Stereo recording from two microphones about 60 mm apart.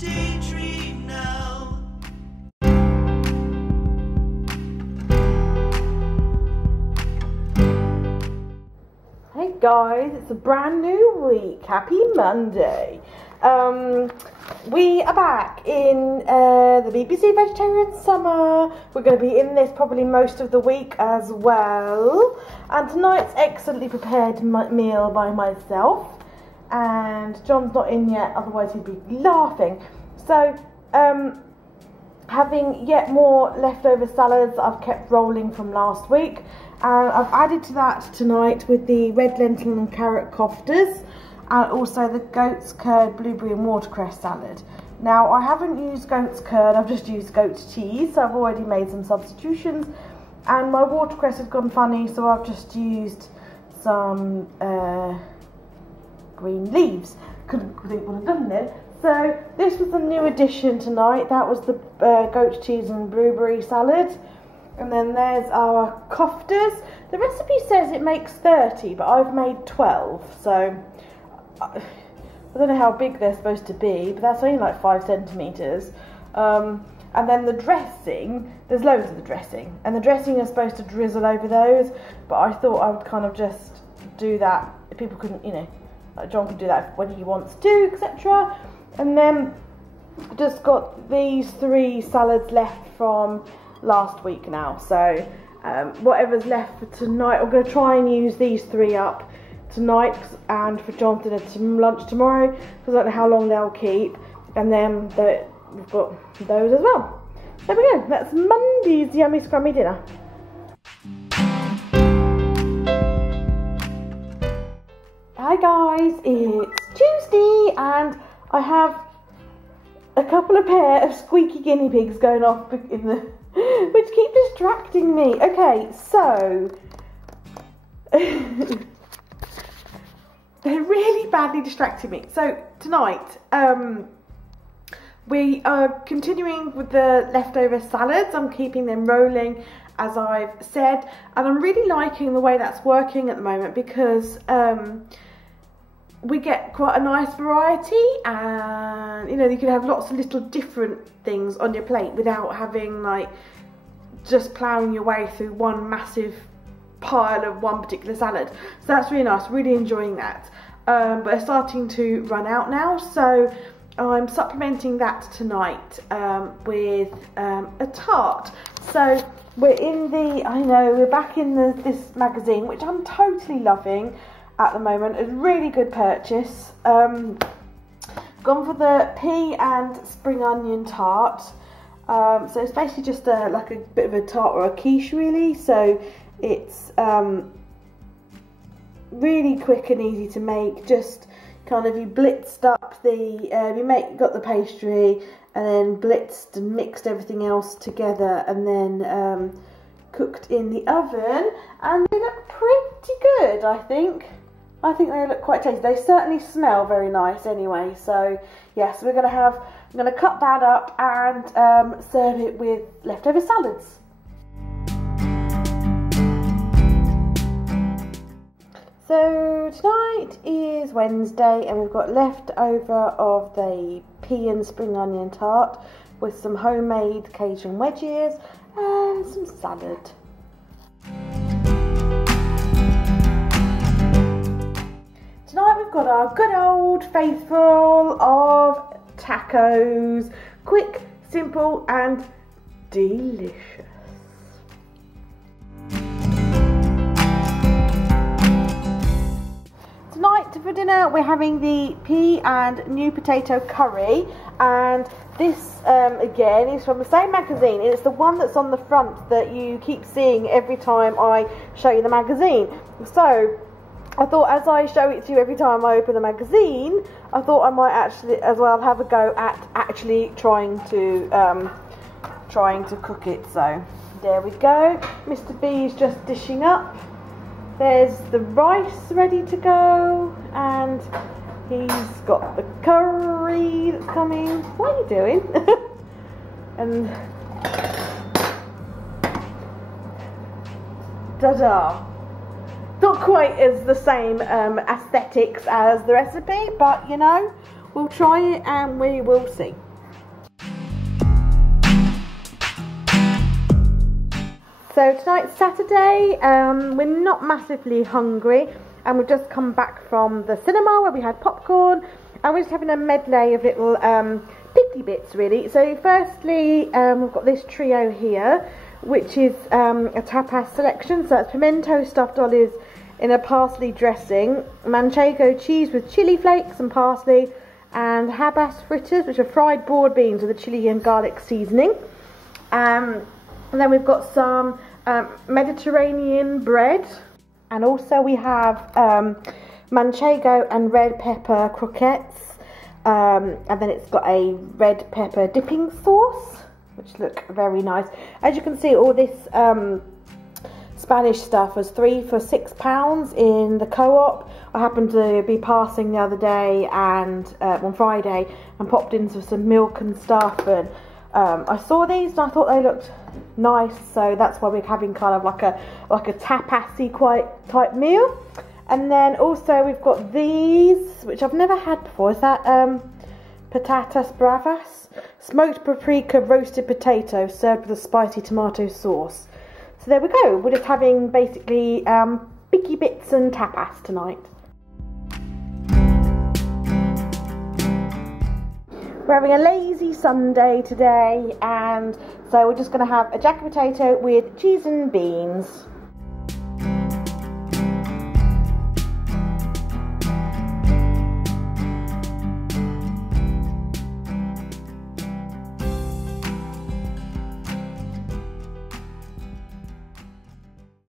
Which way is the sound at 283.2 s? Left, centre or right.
Centre.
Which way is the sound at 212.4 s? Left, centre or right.
Centre.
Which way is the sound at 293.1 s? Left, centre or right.
Centre.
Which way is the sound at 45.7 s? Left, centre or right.
Centre.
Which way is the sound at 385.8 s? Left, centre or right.
Centre.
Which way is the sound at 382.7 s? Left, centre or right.
Centre.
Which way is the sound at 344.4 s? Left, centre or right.
Centre.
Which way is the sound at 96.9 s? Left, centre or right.
Centre.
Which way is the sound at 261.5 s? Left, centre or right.
Centre.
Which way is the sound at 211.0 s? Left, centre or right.
Centre.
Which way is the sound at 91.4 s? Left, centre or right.
Centre.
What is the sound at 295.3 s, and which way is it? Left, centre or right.
A woman's voice, left.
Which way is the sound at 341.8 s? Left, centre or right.
Left.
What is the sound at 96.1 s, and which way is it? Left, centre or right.
A woman's voice, centre.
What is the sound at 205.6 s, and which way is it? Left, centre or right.
A woman's voice, centre.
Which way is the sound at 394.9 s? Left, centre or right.
Centre.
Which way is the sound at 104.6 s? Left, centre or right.
Centre.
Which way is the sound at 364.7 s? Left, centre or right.
Centre.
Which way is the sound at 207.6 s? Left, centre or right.
Centre.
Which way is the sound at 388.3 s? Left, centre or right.
Centre.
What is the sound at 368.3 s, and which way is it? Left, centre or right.
A woman's voice, centre.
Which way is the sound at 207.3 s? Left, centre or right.
Left.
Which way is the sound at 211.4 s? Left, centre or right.
Centre.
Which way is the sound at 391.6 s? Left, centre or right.
Centre.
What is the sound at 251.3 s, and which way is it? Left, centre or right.
A woman's voice, centre.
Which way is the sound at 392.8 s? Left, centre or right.
Centre.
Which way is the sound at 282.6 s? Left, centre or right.
Centre.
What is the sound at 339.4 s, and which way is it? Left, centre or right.
A woman's voice, centre.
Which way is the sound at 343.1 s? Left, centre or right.
Centre.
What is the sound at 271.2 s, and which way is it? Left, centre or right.
A woman's voice, centre.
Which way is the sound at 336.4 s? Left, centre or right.
Centre.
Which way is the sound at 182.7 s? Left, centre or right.
Centre.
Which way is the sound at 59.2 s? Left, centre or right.
Centre.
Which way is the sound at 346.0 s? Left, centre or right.
Centre.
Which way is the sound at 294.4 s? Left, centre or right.
Centre.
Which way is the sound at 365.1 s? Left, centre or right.
Centre.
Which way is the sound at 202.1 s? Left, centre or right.
Left.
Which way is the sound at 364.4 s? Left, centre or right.
Centre.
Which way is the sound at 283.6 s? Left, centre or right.
Centre.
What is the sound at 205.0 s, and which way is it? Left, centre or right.
A woman's voice, centre.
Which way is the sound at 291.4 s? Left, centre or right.
Centre.